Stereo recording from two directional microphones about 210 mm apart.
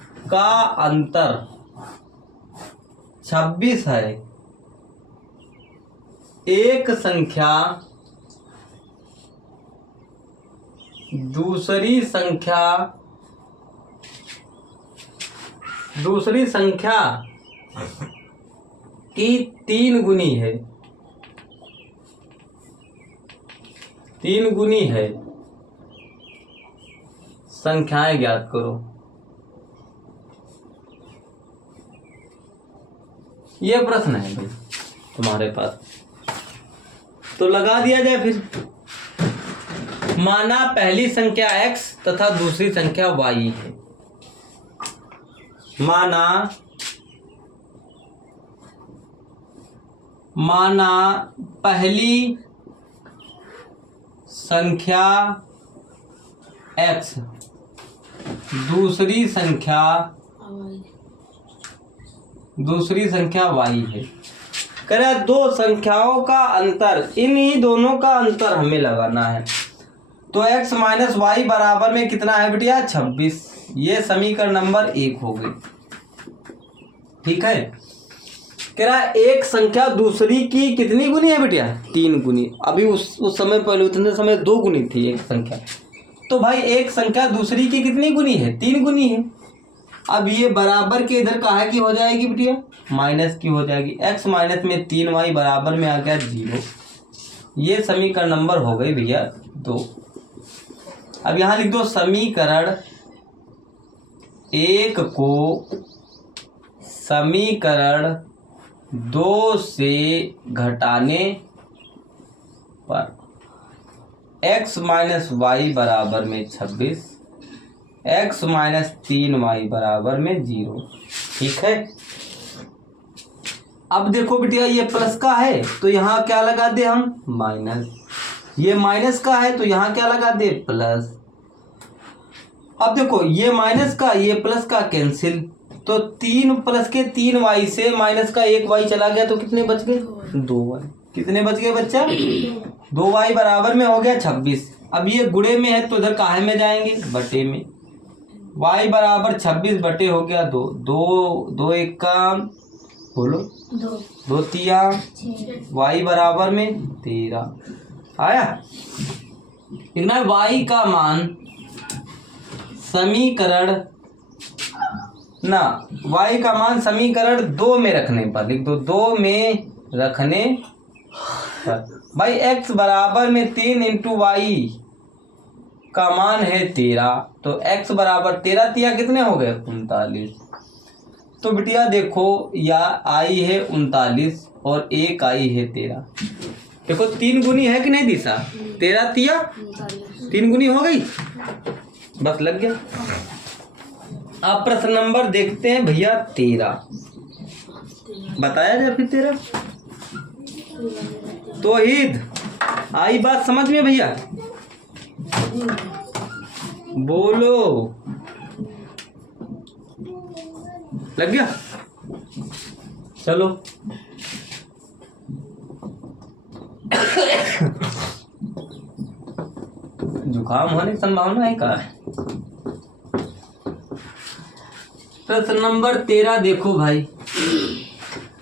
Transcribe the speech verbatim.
का अंतर छब्बीस है, एक संख्या दूसरी संख्या दूसरी संख्या की तीन गुनी है, तीन गुनी है। संख्याएं ज्ञात करो। यह प्रश्न है भाई तुम्हारे पास, तो लगा दिया जाए फिर। माना पहली संख्या x तथा दूसरी संख्या y है। माना माना पहली संख्या x, दूसरी संख्या दूसरी संख्या y है। कह रहा है दो संख्याओं का अंतर, इन्हीं दोनों का अंतर हमें लगाना है। तो x माइनस वाई बराबर में कितना है बेटिया? छब्बीस। ये समीकरण नंबर एक हो गई। ठीक है। कह रहा है एक संख्या दूसरी की कितनी गुनी है बेटिया? तीन गुनी। अभी उस उस समय पहले उतने समय दो गुनी थी एक संख्या, तो भाई एक संख्या दूसरी की कितनी गुनी है? तीन गुनी है। अब ये बराबर के इधर कहा की हो जाएगी बेटिया? माइनस की हो जाएगी। x माइनस में तीन वाई बराबर में आ गया जीरो। ये समीकरण नंबर हो गई भैया दो। अब यहां लिख दो समीकरण एक को समीकरण दो से घटाने पर x माइनस वाई बराबर में छब्बीस, x माइनस तीन वाई बराबर में जीरो। ठीक है। अब देखो बेटिया ये प्लस का है तो यहाँ क्या लगा दे हम? माइनस। ये माइनस का है तो यहाँ क्या लगा दे? प्लस। अब देखो ये माइनस का ये प्लस का कैंसिल, तो तीन प्लस के तीन वाई से माइनस का एक वाई चला गया तो कितने बच गए? दो वाई। कितने बच गए बच्चा? दो वाई बराबर में हो गया छब्बीस। अब ये गुणे में है तो इधर काहे में जाएंगे? बटे में। y बराबर छब्बीस बटे हो गया दो। दो दो एक का बोलो दो, दो तिया y बराबर में तेरह आया। लिखना है y का मान समीकरण ना y का मान समीकरण दो में रखने पर लिख दो। दो में रखने पर भाई x बराबर में तीन इंटू वाई का मान है तेरह, तो x बराबर तेरह तिया कितने हो गए? उनतालीस। तो बिटिया देखो या आई है उनतालीस और एक आई है तेरह। देखो तीन गुनी है कि नहीं दिशा? तेरह तिया तीन गुनी हो गई, बस लग गया। अब प्रश्न नंबर देखते हैं भैया तेरह। बताया जाए फिर तेरह। तौहीद आई बात समझ में भैया? बोलो लग गया? चलो जुकाम होने की संभावना है क्या? प्रश्न नंबर तेरह देखो भाई।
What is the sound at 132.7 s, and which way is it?
Speech, 15° right (ahead or behind).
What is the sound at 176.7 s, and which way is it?
Speech, 15° right (ahead or behind).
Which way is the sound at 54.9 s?
20° right (ahead or behind).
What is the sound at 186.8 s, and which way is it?
A man's voice, 40° right (ahead or behind).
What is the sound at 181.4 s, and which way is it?
Speech, 20° right (ahead or behind).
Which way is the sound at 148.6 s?
25° right (ahead or behind).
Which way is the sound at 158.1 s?
15° right (ahead or behind).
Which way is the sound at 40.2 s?
40° right (ahead or behind).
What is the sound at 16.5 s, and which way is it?
Speech, 5° right (ahead or behind).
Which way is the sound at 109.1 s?
20° right (ahead or behind).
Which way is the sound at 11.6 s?
15° right (ahead or behind).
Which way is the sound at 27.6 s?
Centre (ahead or behind).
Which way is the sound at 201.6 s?
50° right (ahead or behind).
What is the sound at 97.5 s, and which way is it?
Speech, 15° right (ahead or behind).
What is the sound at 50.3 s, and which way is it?
Speech, 25° right (ahead or behind).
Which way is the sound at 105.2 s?
15° right (ahead or behind).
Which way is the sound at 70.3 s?
15° right (ahead or behind).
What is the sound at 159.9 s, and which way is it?
Speech, 25° right (ahead or behind).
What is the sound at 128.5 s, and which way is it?
Speech, 15° right (ahead or behind).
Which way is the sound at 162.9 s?
25° right (ahead or behind).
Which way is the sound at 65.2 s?
30° right (ahead or behind).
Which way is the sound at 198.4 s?
50° right (ahead or behind).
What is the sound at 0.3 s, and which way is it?
Speech, 25° right (ahead or behind).